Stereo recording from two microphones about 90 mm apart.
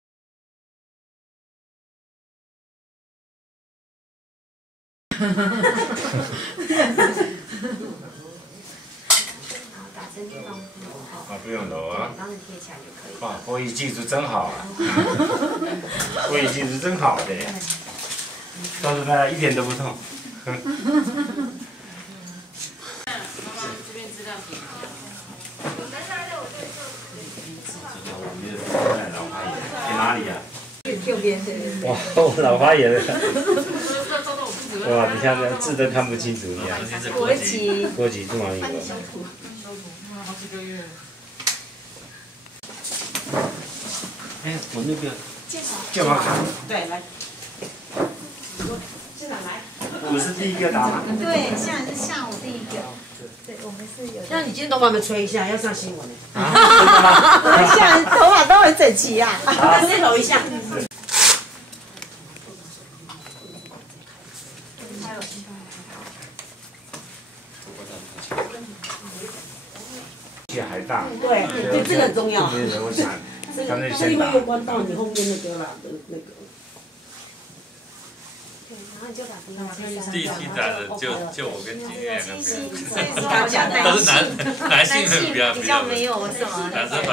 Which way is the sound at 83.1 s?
Centre (ahead or behind).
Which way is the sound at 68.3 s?
20° left (ahead or behind).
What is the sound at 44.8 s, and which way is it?
A woman's voice, 5° left (ahead or behind).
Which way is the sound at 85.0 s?
15° right (ahead or behind).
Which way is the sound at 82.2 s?
10° right (ahead or behind).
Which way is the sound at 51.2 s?
Centre (ahead or behind).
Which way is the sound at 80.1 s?
Centre (ahead or behind).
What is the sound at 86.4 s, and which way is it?
A man's voice, centre (ahead or behind).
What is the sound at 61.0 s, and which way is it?
Shuffling cards, 5° right (ahead or behind).